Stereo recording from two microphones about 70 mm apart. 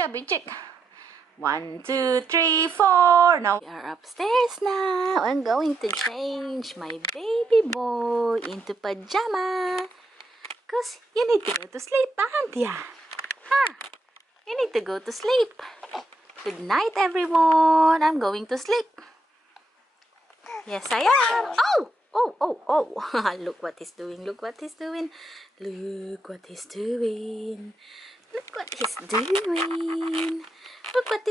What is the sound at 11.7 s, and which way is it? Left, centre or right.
Speech, right.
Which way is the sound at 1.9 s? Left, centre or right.
Right.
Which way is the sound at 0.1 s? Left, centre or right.
Left.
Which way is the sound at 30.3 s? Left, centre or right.
Centre.